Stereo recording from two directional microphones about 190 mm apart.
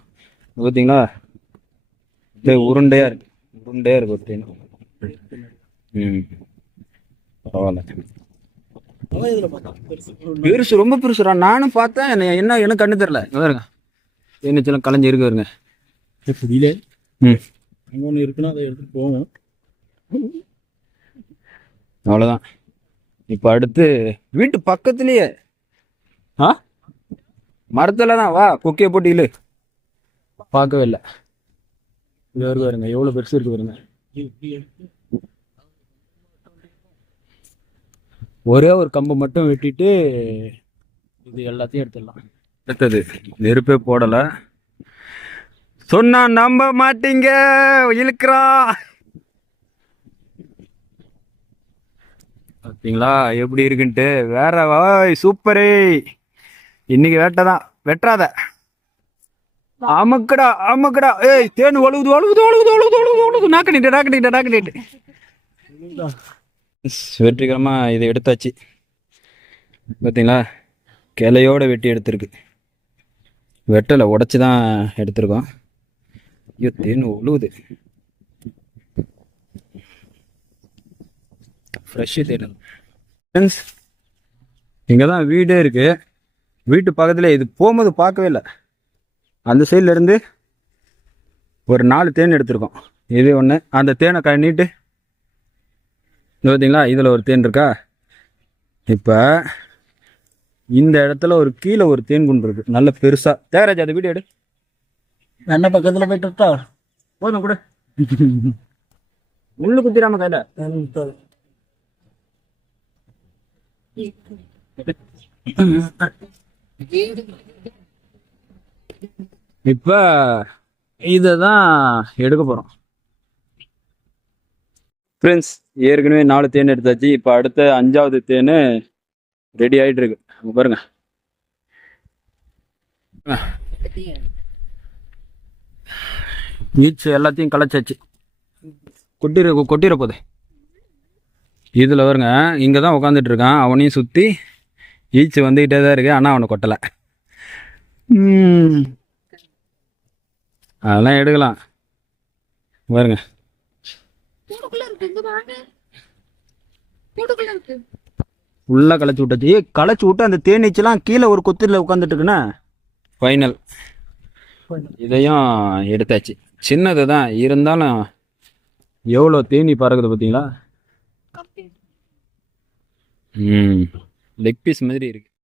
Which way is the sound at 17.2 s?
10° left (ahead or behind).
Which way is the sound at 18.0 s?
40° left (ahead or behind).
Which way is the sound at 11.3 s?
10° right (ahead or behind).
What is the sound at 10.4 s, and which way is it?
Speech, centre (ahead or behind).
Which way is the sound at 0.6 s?
10° right (ahead or behind).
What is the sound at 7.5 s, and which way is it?
Speech, centre (ahead or behind).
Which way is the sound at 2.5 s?
Centre (ahead or behind).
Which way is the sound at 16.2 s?
30° left (ahead or behind).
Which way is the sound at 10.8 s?
20° right (ahead or behind).